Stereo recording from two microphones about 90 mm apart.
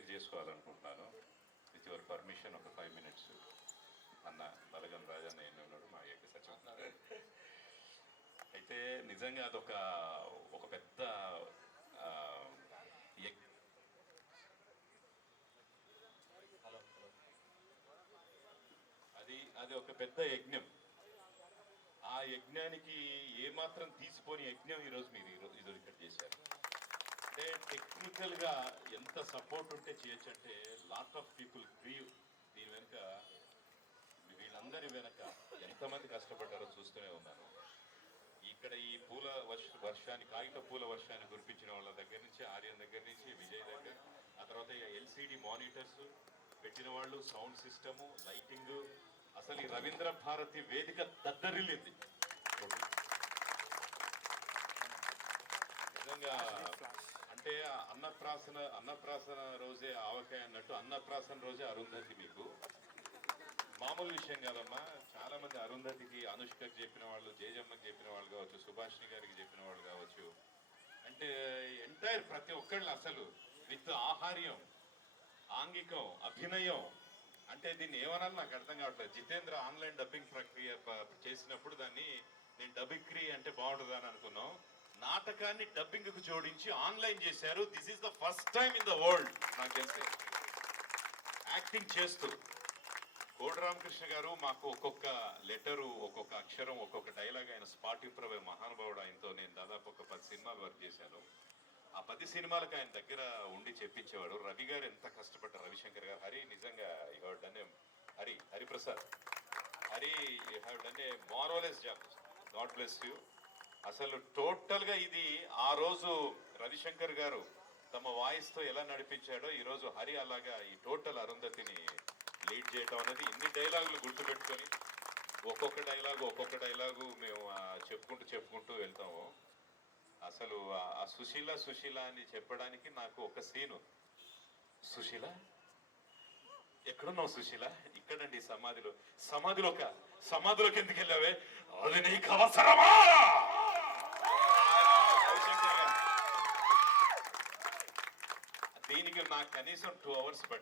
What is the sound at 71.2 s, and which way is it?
A man's voice, 20° right (ahead or behind).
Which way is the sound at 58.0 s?
20° right (ahead or behind).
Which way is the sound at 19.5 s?
20° right (ahead or behind).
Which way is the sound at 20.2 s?
20° right (ahead or behind).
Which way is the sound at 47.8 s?
30° right (ahead or behind).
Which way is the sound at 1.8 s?
30° right (ahead or behind).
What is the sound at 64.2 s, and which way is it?
A man's voice, 20° right (ahead or behind).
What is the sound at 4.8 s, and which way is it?
Speech, 30° right (ahead or behind).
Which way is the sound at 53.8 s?
35° left (ahead or behind).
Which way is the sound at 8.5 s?
20° right (ahead or behind).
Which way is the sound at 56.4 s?
20° right (ahead or behind).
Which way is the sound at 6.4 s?
20° right (ahead or behind).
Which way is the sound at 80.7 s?
25° left (ahead or behind).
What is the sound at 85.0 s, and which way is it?
A man's voice, 25° right (ahead or behind).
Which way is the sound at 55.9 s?
20° right (ahead or behind).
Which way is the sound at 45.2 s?
35° right (ahead or behind).